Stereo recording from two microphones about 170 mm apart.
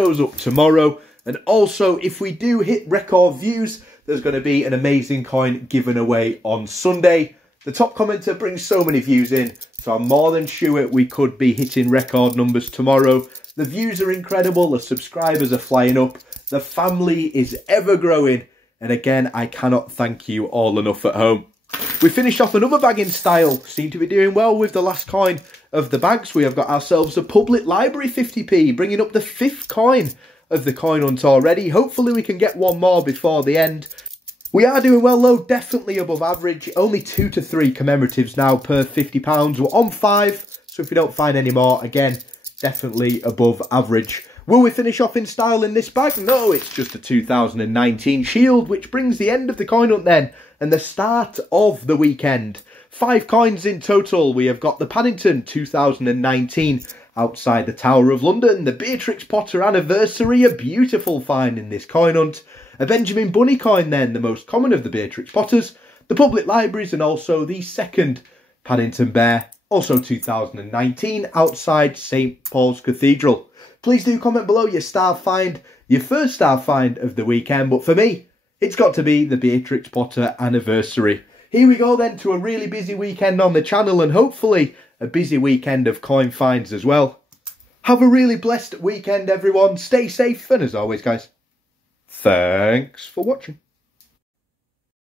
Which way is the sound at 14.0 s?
10° right (ahead or behind).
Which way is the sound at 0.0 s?
Centre (ahead or behind).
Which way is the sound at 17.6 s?
15° left (ahead or behind).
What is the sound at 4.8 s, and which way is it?
Speech, 15° right (ahead or behind).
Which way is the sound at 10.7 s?
Centre (ahead or behind).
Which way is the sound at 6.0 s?
Centre (ahead or behind).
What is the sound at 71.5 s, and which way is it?
Speech, 15° left (ahead or behind).